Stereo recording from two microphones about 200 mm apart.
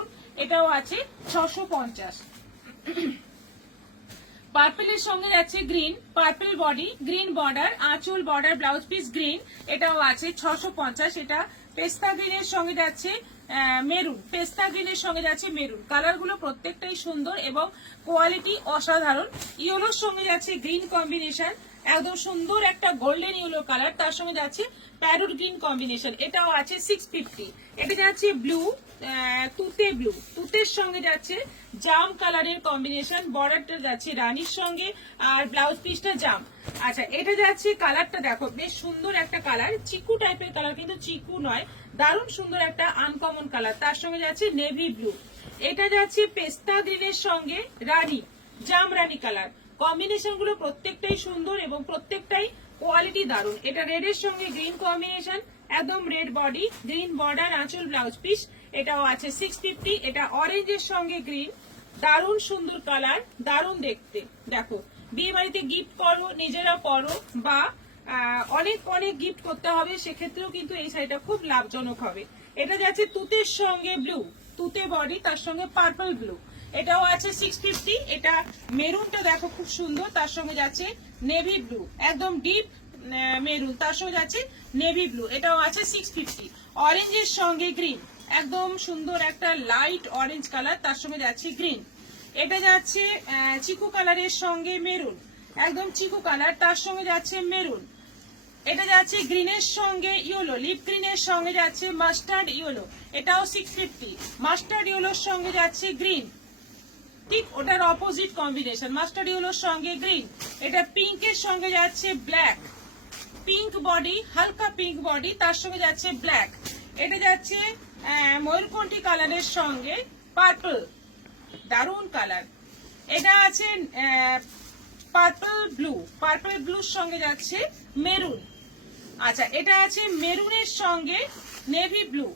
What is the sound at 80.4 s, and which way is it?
Speech, 25° left (ahead or behind).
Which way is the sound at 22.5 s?
35° left (ahead or behind).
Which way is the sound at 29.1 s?
45° left (ahead or behind).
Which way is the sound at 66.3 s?
35° left (ahead or behind).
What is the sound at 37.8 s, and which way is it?
A woman's voice, 50° left (ahead or behind).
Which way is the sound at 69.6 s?
45° left (ahead or behind).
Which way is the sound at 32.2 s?
25° left (ahead or behind).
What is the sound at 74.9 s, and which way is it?
Speech, 20° left (ahead or behind).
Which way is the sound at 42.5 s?
40° left (ahead or behind).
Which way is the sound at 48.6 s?
40° left (ahead or behind).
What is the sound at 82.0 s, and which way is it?
Speech, 25° left (ahead or behind).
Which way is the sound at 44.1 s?
45° left (ahead or behind).